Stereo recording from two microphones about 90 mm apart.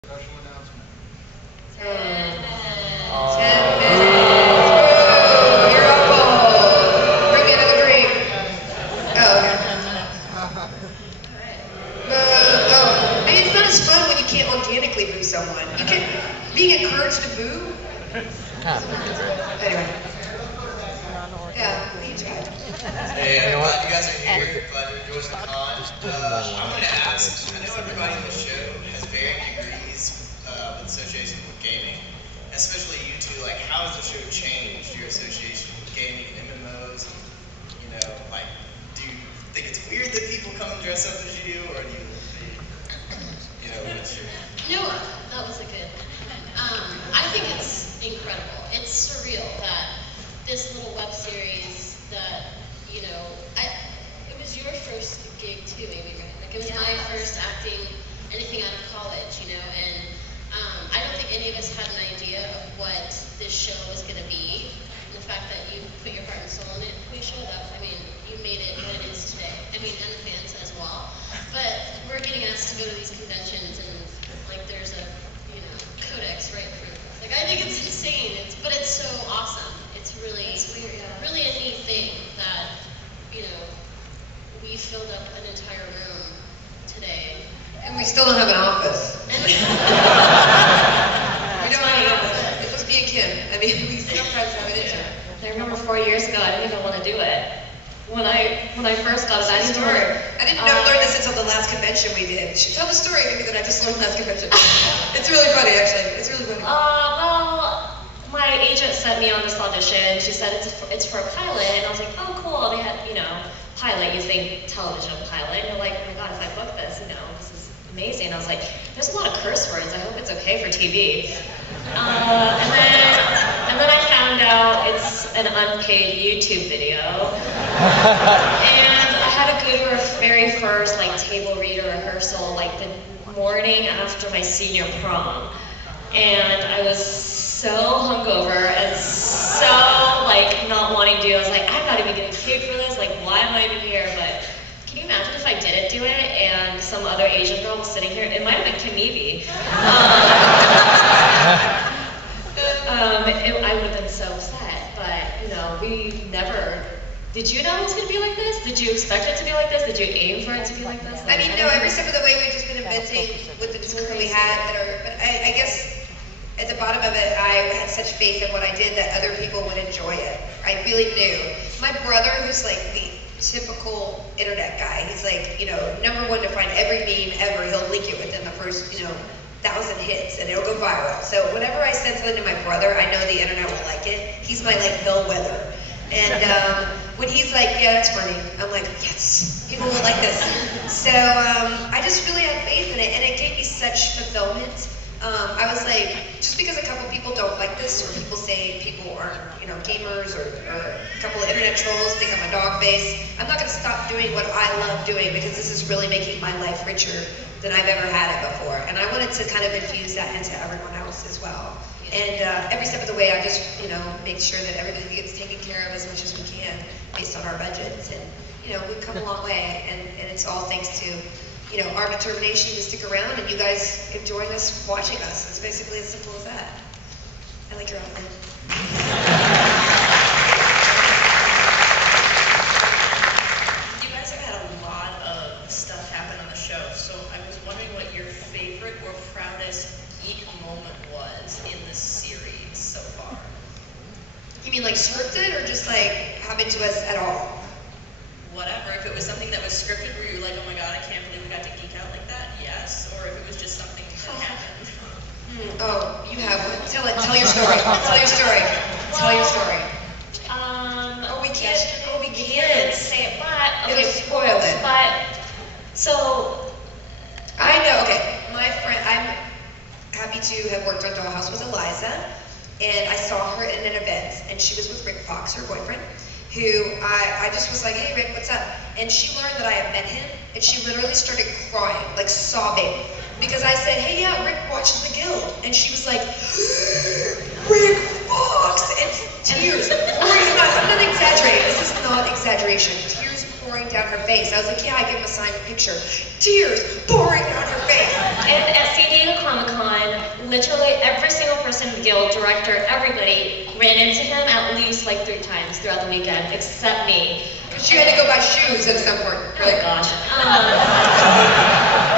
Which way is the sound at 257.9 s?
25° left (ahead or behind).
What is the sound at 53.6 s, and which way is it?
Music, 25° left (ahead or behind).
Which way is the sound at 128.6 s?
25° left (ahead or behind).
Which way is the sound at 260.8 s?
25° left (ahead or behind).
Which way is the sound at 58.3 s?
25° left (ahead or behind).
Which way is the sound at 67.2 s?
25° left (ahead or behind).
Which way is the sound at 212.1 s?
25° left (ahead or behind).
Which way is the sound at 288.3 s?
25° left (ahead or behind).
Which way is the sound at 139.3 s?
25° left (ahead or behind).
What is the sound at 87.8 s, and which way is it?
A woman's voice, 25° left (ahead or behind).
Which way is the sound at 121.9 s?
25° left (ahead or behind).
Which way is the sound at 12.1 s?
25° left (ahead or behind).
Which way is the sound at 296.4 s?
30° left (ahead or behind).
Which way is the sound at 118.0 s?
30° left (ahead or behind).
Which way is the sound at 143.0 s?
30° left (ahead or behind).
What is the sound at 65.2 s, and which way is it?
Speech, 25° left (ahead or behind).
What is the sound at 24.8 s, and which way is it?
Music, 25° left (ahead or behind).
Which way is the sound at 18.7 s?
70° right (ahead or behind).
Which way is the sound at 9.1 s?
25° left (ahead or behind).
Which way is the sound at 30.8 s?
25° left (ahead or behind).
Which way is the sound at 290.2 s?
25° left (ahead or behind).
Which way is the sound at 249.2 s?
25° left (ahead or behind).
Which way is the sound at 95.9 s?
25° left (ahead or behind).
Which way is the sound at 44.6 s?
25° left (ahead or behind).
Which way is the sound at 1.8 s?
30° left (ahead or behind).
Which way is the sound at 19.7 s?
30° left (ahead or behind).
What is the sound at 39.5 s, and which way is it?
A man's voice, 25° left (ahead or behind).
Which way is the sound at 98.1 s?
30° left (ahead or behind).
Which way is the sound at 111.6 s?
30° left (ahead or behind).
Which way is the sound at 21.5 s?
25° left (ahead or behind).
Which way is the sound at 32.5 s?
25° left (ahead or behind).